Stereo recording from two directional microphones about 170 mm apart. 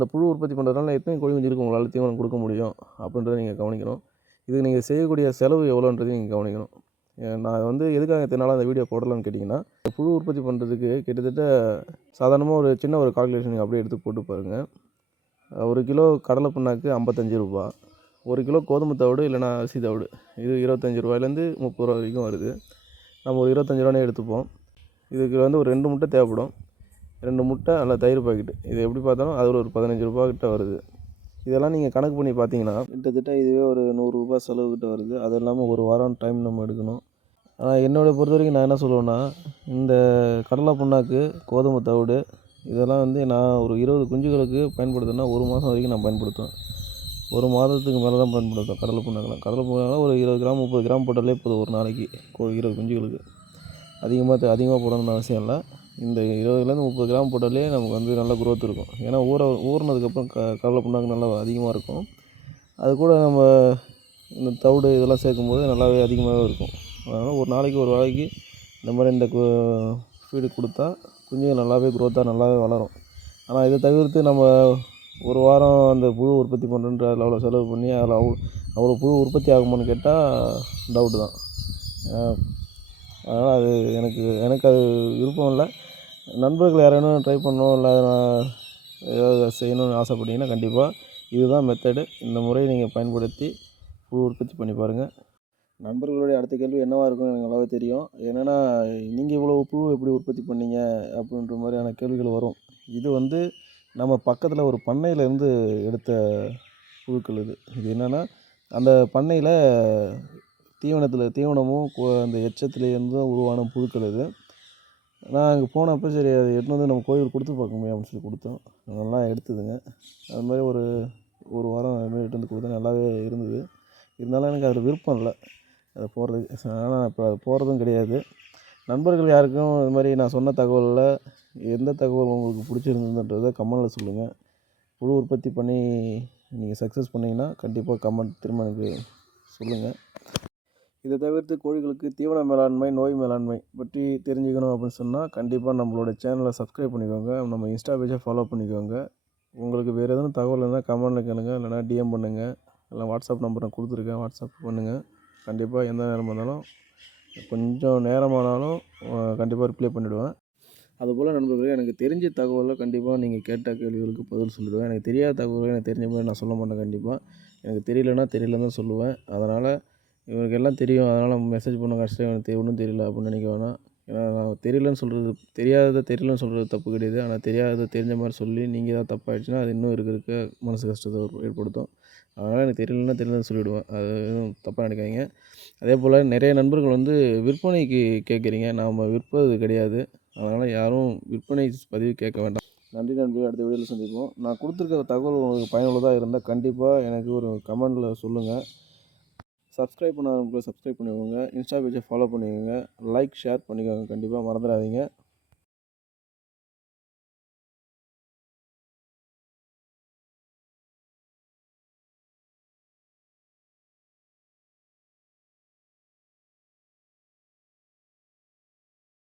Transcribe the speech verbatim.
இந்த புழு உற்பத்தி பண்ணுறதுனால எத்தனை கோழி குஞ்சு இருக்குது உங்களால் தீவனம் கொடுக்க முடியும் அப்படின்றத நீங்கள் கவனிக்கணும். இதுக்கு நீங்கள் செய்யக்கூடிய செலவு எவ்வளோன்றதையும் நீங்கள் கவனிக்கணும். நான் வந்து எதுக்காக இத்தனை நாளாக அந்த வீடியோ போடலான்னு கேட்டிங்கன்னா, புழு உற்பத்தி பண்ணுறதுக்கு கிட்டத்தட்ட சாதாரணமாக ஒரு சின்ன ஒரு கால்குலேஷன் நீங்கள் அப்படியே எடுத்து போட்டு பாருங்கள். ஒரு கிலோ கடலை புண்ணாக்கு ஐம்பத்தஞ்சு ரூபா, ஒரு கிலோ கோதுமை தவிடு இல்லைனா அரிசி தவிடு இது இருபத்தஞ்சி ரூபாயிலேருந்து முப்பது ரூபா வரைக்கும் வருது. நம்ம ஒரு இருபத்தஞ்சி ரூபானே எடுத்துப்போம். இதுக்கு வந்து ஒரு ரெண்டு முட்டை தேவைப்படும். ரெண்டு முட்டை அல்ல தயிர் பாக்கெட்டு, இது எப்படி பார்த்தாலும் அது ஒரு பதினஞ்சு ரூபா கிட்ட வருது. இதெல்லாம் நீங்கள் கணக்கு பண்ணி பார்த்தீங்கன்னா கிட்டத்தட்ட இதுவே ஒரு நூறுரூபா செலவு கிட்ட வருது. அது இல்லாமல் ஒரு வாரம் டைம் நம்ம எடுக்கணும். ஆனால் என்னோடய பொறுத்த வரைக்கும் நான் என்ன சொல்லுவேன்னா, இந்த கடலை புண்ணாக்கு கோதுமை தவிடு இதெல்லாம் வந்து நான் ஒரு இருபது குஞ்சுகளுக்கு பயன்படுத்தினா ஒரு மாதம் வரைக்கும் நான் பயன்படுத்துவேன். ஒரு மாதத்துக்கு மேலே தான் பயன்படுத்துவேன் கடலை புண்ணாக்கெலாம். கடலை புண்ணாக்கெலாம் ஒரு இருபது கிராம் முப்பது கிராம் போட்டாலே போதும் ஒரு நாளைக்கு இருபது குஞ்சுகளுக்கு. அதிகமாக அதிகமாக போடணும்னு அவசியம் இல்லை. இந்த இருபதுலேருந்து முப்பது கிராம் போட்டாலே நமக்கு வந்து நல்ல குரோத் இருக்கும். ஏன்னா ஊற ஊறினதுக்கப்புறம் க கடலை புண்ணாக்கு நல்லா அதிகமாக இருக்கும். அது கூட நம்ம இந்த தவிடு இதெல்லாம் சேர்க்கும்போது நல்லாவே அதிகமாகவே இருக்கும். அதனால் ஒரு நாளைக்கு ஒரு வேளைக்கு இந்த மாதிரி இந்த ஃபீடு கொடுத்தா குஞ்சுகள் நல்லாவே குரோத்தாக நல்லாவே வளரும். ஆனால் இதை தவிர்த்து நம்ம ஒரு வாரம் அந்த புழு உற்பத்தி பண்ணுறன்ற அதில் அவ்வளோ செலவு பண்ணி அதில் அவ்வளோ அவ்வளோ புழு உற்பத்தி ஆகுமான்னு கேட்டால் டவுட்டு தான். அதனால் அது எனக்கு எனக்கு அது விருப்பம் இல்லை. நண்பர்கள் யாராவது ட்ரை பண்ணணும் இல்லை நான் ஏதாவது செய்யணும்னு ஆசைப்பட்டீங்கன்னா கண்டிப்பாக இதுதான் மெத்தடு. இந்த முறையை நீங்கள் பயன்படுத்தி புழு உற்பத்தி பண்ணி பாருங்கள். நண்பர்களுடைய அடுத்த கேள்வி என்னவாக இருக்கும் எனக்கு நல்லாவே தெரியும். என்னென்னா, நீங்கள் இவ்வளோ புழு எப்படி உற்பத்தி பண்ணீங்க அப்படின்ற மாதிரியான கேள்விகள் வரும். இது வந்து நம்ம பக்கத்தில் ஒரு பண்ணையிலேருந்து எடுத்த புழுக்கள். இது இது என்னென்னா, அந்த பண்ணையில் தீவனத்தில் தீவனமும் அந்த எச்சத்துலேருந்து உருவான புழுக்கள். இது நான் அங்கே போனப்போ சரி அது எடுத்து வந்து நம்ம கோயில் கொடுத்து பார்க்கணுமே அப்படின்னு சொல்லி கொடுத்தோம். நல்லா எடுத்துதுங்க. அது மாதிரி ஒரு ஒரு வாரம் அதுமாதிரி எடுத்து வந்து கொடுத்தா நல்லாவே இருந்தது. இருந்தாலும் எனக்கு அதில் விருப்பம் இல்லை அதை போடுறதுக்கு. ஆனால் இப்போ அது போகிறதும் கிடையாது. நண்பர்கள் யாருக்கும் இது மாதிரி நான் சொன்ன தகவலில் எந்த தகவல் உங்களுக்கு பிடிச்சிருந்ததுன்றதை கமெண்டில் சொல்லுங்கள். புழு உற்பத்தி பண்ணி நீங்கள் சக்ஸஸ் பண்ணிங்கன்னா கண்டிப்பாக கமெண்ட் திரும்ப எனக்கு சொல்லுங்கள். இதை தவிர்த்து கோழிகளுக்கு தீவன மேலாண்மை, நோய் மேலாண்மை பற்றி தெரிஞ்சுக்கணும் அப்படின்னு சொன்னால் கண்டிப்பாக நம்மளோட சேனலை சப்ஸ்கிரைப் பண்ணிக்கோங்க. நம்ம இன்ஸ்டா பேஜை ஃபாலோ பண்ணிக்கோங்க. உங்களுக்கு வேறு எதுவும் தகவல் இருந்தால் கமெண்டில் கேளுங்க, இல்லைனா டிஎம் பண்ணுங்கள். இல்லை வாட்ஸ்அப் நம்பரை கொடுத்துருக்கேன், வாட்ஸ்அப் பண்ணுங்கள். கண்டிப்பாக எந்த நேரம் இருந்தாலும் கொஞ்சம் நேரமானாலும் கண்டிப்பாக ரிப்ளை பண்ணிவிடுவேன். அதுபோல் நண்பர்களே, எனக்கு தெரிஞ்ச தகவலை கண்டிப்பாக நீங்கள் கேட்ட கேள்விகளுக்கு பதில் சொல்லிவிடுவேன். எனக்கு தெரியாத தகவலை எனக்கு தெரிஞ்ச மாதிரி நான் சொல்ல மாட்டேன். கண்டிப்பாக எனக்கு தெரியலன்னா தெரியலன்னு தான் சொல்லுவேன். அதனால் இவருக்கு எல்லாம் தெரியும், அதனால் நம்ம மெசேஜ் பண்ண கஷ்டம், எனக்கு ஒன்றும் தெரியல அப்படின்னு நினைக்க வேணாம். ஏன்னா நான் தெரியலன்னு சொல்கிறது, தெரியாததை தெரியலன்னு சொல்கிறது தப்பு கிடையாது. ஆனால் தெரியாததை தெரிஞ்ச மாதிரி சொல்லி நீங்கள் ஏதாவது தப்பாகிடுச்சுன்னா அது இன்னும் இருக்க இருக்க மனசு கஷ்டத்தை ஏற்படுத்தும். அதனால் எனக்கு தெரியலன்னா தெரியலன்னு சொல்லிவிடுவேன். அது எதுவும் தப்பாக நினைக்காதீங்க. அதே போல் நிறைய நண்பர்கள் வந்து விற்பனைக்கு கேட்குறீங்க. நாம் விற்பது கிடையாது. அதனால் யாரும் விற்பனை பதிவு கேட்க வேண்டாம். நன்றி நண்பர்கள். அடுத்த வீடியோவில் சந்திப்போம். நான் கொடுத்துருக்க தகவல் உங்களுக்கு பயனுள்ளதாக இருந்தால் கண்டிப்பாக எனக்கு ஒரு கமெண்டில் சொல்லுங்கள். சப்ஸ்கிரைப் பண்ணாதவங்களுக்கு சப்ஸ்கிரைப் பண்ணிக்கோங்க. இன்ஸ்டா பேஜை ஃபாலோ பண்ணிக்கோங்க. லைக் ஷேர் பண்ணிக்கோங்க. கண்டிப்பாக மறந்துடாதீங்க.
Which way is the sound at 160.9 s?
50° right (ahead or behind).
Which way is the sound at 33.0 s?
50° right (ahead or behind).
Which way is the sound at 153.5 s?
20° right (ahead or behind).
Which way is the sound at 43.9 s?
40° right (ahead or behind).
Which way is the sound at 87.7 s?
35° right (ahead or behind).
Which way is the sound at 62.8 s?
40° right (ahead or behind).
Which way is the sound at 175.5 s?
50° right (ahead or behind).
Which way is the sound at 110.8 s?
45° right (ahead or behind).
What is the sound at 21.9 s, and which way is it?
Speech, 15° right (ahead or behind).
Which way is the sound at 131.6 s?
45° right (ahead or behind).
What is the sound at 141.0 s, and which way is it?
Speech, 30° right (ahead or behind).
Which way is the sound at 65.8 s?
40° right (ahead or behind).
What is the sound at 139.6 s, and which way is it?
Speech, 70° right (ahead or behind).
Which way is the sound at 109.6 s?
50° right (ahead or behind).